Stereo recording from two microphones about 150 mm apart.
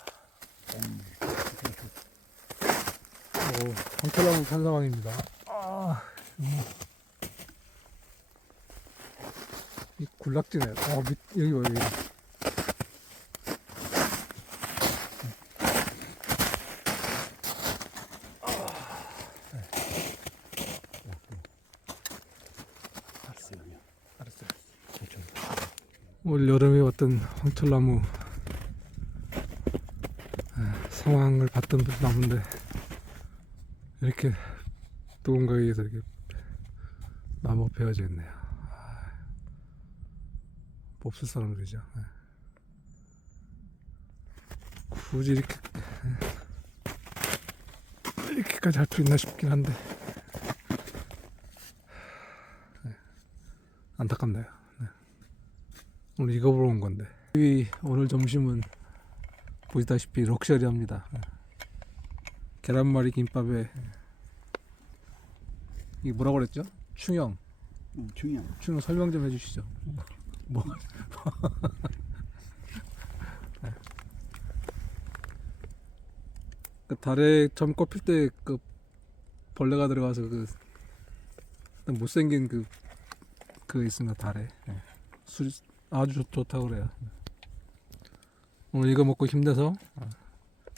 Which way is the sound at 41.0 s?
Centre (ahead or behind).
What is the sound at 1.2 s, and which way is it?
Bird, 10° right (ahead or behind).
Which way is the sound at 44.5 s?
10° left (ahead or behind).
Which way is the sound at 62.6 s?
Centre (ahead or behind).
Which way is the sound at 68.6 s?
5° right (ahead or behind).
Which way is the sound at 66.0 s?
5° right (ahead or behind).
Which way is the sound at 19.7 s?
50° left (ahead or behind).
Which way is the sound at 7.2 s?
50° left (ahead or behind).